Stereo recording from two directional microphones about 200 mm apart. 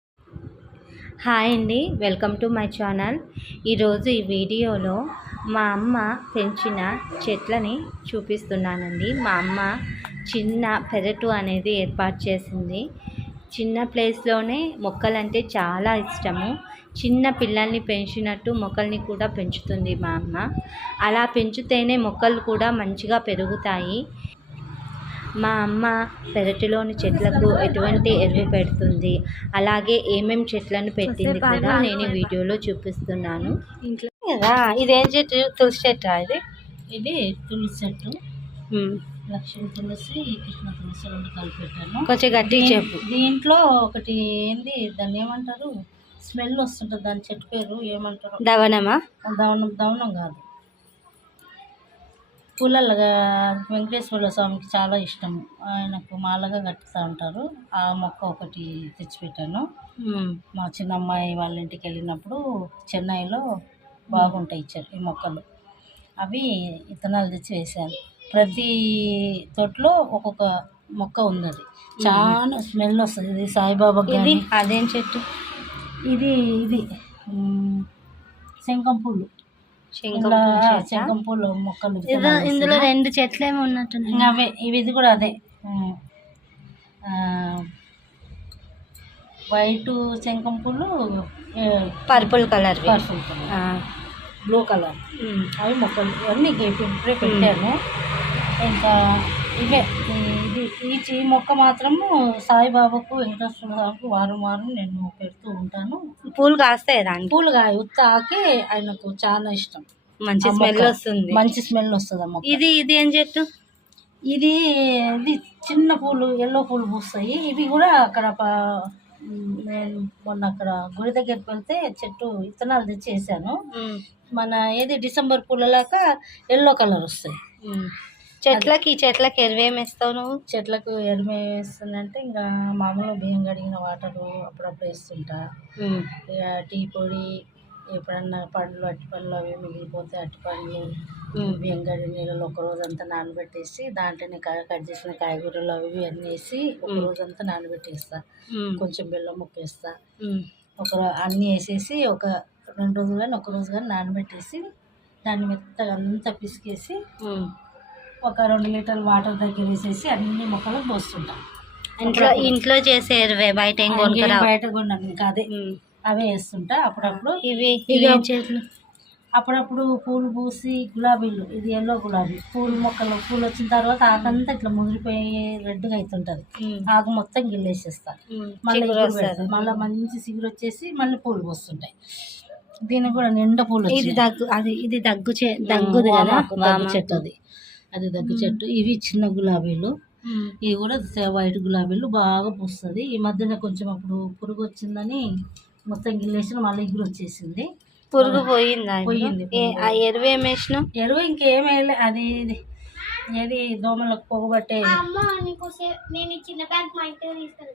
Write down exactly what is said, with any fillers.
Hi అండి, welcome to my channel. ఈరోజు ఈ వీడియోలో మా అమ్మ పెంచిన చెట్లని చూపిస్తున్నానండి. మా అమ్మ చిన్న పెరటు అనేది ఏర్పాటు చేసింది. చిన్న ప్లేస్లోనే మొక్కలంటే చాలా ఇష్టము. చిన్న పిల్లల్ని పెంచినట్టు మొక్కల్ని కూడా పెంచుతుంది మా అమ్మ. అలా పెంచితేనే మొక్కలు కూడా మంచిగా పెరుగుతాయి. మా అమ్మ పెరటిలోని చెట్లకు ఎటువంటి ఎరువు పెడుతుంది, అలాగే ఏమేమి చెట్లను పెట్టింది కూడా నేను వీడియోలో చూపిస్తున్నాను. ఇదేం చెట్టు? తులసి చెట్టు. ఇది ఇది తులసి చెట్టు. లక్ష్మీ తులసి, కృష్ణ తులసి రెండు కలిపి పెట్టాను. కొంచెం గట్టిగా చెప్పు. దీంట్లో ఒకటి ఏంది, దాన్ని ఏమంటారు, స్మెల్ వస్తుంటుంది. దాని చెట్టు పేరు ఏమంటారు? దవనమా? దవనం దవనం కాదు, పూలలుగా వెంకటేశ్వర స్వామికి చాలా ఇష్టం. ఆయనకు మాలగా కట్టుతూ ఉంటారు. ఆ మొక్క ఒకటి తెచ్చిపెట్టాను. మా చిన్న అమ్మాయి వాళ్ళ ఇంటికి వెళ్ళినప్పుడు చెన్నైలో బాగుంటాయి ఈ మొక్కలు. అవి విత్తనాలు తెచ్చి వేసాను. ప్రతి తోటలో ఒక్కొక్క మొక్క ఉంది. అది చాలా స్మెల్ వస్తుంది. ఇది సాయిబాబా. ఇది అదేం చెట్టు? ఇది ఇది శంఖం పూలు. శంఖం పూలు మొక్కలు. ఇందులో రెండు చెట్లు ఏమో ఉన్నట్టున్నాయి. అవే ఇవి. ఇది కూడా అదే వైట్ శంఖం పూలు, purple colour, purple colour, blue colour. అవి మొక్కలు అన్నీ ఇప్పుడే పెట్టాను. ఇంకా ఇవే. ఇది ఈ మొక్క మాత్రము సాయిబాబాకు వెంకటేశ్వర స్వామికి వారం వారం నేను పెడుతూ ఉంటాను. పూలు కాస్తాయి. దాని పూలు కాయ ఉత్తాకి ఆయనకు చాలా ఇష్టం. మంచి స్మెల్ వస్తుంది. మంచి స్మెల్ వస్తుంది అమ్మ. ఇది ఇది ఏం చెట్టు? ఇది ఇది చిన్న పూలు, ఎల్లో పూలు పూస్తాయి. ఇవి కూడా అక్కడ నేను మొన్న అక్కడ గుడి దగ్గరికి వెళ్తే చెట్టు విత్తనాలు తెచ్చి వేసాను. మన ఏది డిసెంబర్ పూలలాక ఎల్లో కలర్ వస్తాయి. చెట్లకి చెట్లకి ఎరువేమి వేస్తావు నువ్వు? చెట్లకు ఎరువు వేస్తుందంటే ఇంకా మామూలుగా బియ్యం కడిగిన వాటరు అప్పుడప్పుడు వేస్తుంటా. ఇక టీ పొడి, ఎప్పుడన్నా పండ్లు అట్టి పండ్లు అవి మిగిలిపోతే అట్టి పండ్లు బియ్యం కడిగిన నీళ్ళలో ఒక రోజంతా నానబెట్టేసి దాంట్లోనే కట్ చేసిన కాయగూరలు అవి అన్నీ వేసి ఒక రోజంతా నానబెట్టేస్తా. కొంచెం బెల్లం ముక్క వేస్తా. ఒక అన్నీ వేసేసి ఒక రెండు రోజులు కానీ ఒక రోజు కానీ నానబెట్టేసి దాన్ని మెత్తగా అంతా పిసికేసి ఒక రెండు లీటర్ల వాటర్ దగ్గర వేసేసి అన్ని మొక్కలకు పోస్తుంటాం. ఇంట్లో ఇంట్లో చేసే ఎరువే, బయట ఏం కొనుక్కరా? బయట కొన్నాను ఇంకా అదే అవే వేస్తుంటా. అప్పుడప్పుడు ఇవి చెట్లు అప్పుడప్పుడు పూలు పూసి గులాబీలు, ఇది ఎల్లో గులాబీ పూలు మొక్కలు పూలు వచ్చిన తర్వాత ఆకంతా ఇట్లా ముదిరిపోయి రెడ్గా అవుతుంటది. ఆకు మొత్తం గిల్లేసేస్తా. మళ్ళీ మళ్ళీ మంచి సిగురు వచ్చేసి మళ్ళీ పూలు పోస్తుంటాయి. దీనికి కూడా నిండా పూలు. ఇది దగ్గు, అది ఇది దగ్గు చే దగ్గుది కదా, దగ్గు చెట్టు. అది అది దగ్గు చెట్టు. ఇవి చిన్న గులాబీలు. ఇవి కూడా వైట్ గులాబీలు బాగా పూస్తుంది. ఈ మధ్యన కొంచెం అప్పుడు పురుగు వచ్చిందని మొత్తం గిల్లేసిన మళ్ళీ ఎగురు వచ్చేసింది. పురుగు పోయిందా? పోయింది. ఎరువు ఏం వేసినావు? ఎరువు ఇంకేం వేయలే. అది ఏది దోమలకు పొగబట్టే.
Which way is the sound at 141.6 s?
55° right (ahead or behind).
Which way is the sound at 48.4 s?
5° left (ahead or behind).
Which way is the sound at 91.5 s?
55° right (ahead or behind).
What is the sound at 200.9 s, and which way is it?
Speech, 55° right (ahead or behind).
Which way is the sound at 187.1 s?
40° right (ahead or behind).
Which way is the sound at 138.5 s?
50° right (ahead or behind).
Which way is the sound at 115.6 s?
60° right (ahead or behind).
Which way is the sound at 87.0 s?
50° right (ahead or behind).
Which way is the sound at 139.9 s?
55° right (ahead or behind).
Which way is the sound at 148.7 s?
55° right (ahead or behind).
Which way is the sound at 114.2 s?
50° right (ahead or behind).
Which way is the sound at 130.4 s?
55° right (ahead or behind).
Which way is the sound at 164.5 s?
50° right (ahead or behind).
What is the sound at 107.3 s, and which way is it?
A woman's voice, 55° right (ahead or behind).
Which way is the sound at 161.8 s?
10° left (ahead or behind).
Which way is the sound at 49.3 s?
50° right (ahead or behind).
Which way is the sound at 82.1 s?
5° right (ahead or behind).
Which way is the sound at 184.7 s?
5° left (ahead or behind).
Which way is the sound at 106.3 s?
5° right (ahead or behind).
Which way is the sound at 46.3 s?
45° right (ahead or behind).